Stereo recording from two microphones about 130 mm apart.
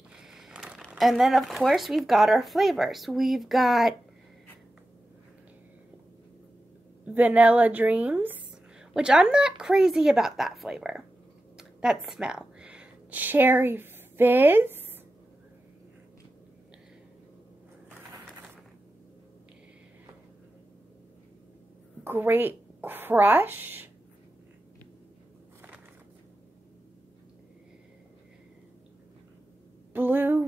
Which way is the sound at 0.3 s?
5° right (ahead or behind).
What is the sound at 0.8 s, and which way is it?
Speech, centre (ahead or behind).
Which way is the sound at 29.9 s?
15° right (ahead or behind).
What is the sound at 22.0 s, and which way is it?
A woman's voice, 15° right (ahead or behind).